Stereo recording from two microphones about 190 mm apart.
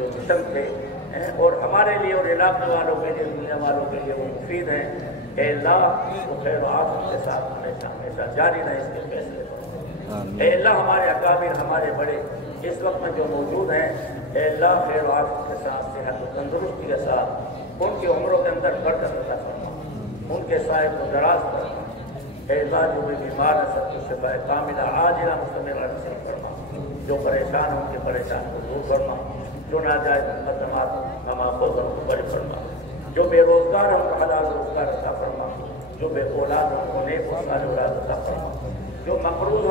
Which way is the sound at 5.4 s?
45° left (ahead or behind).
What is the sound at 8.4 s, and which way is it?
A man's voice, 45° left (ahead or behind).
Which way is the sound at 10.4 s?
45° left (ahead or behind).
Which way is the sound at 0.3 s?
45° left (ahead or behind).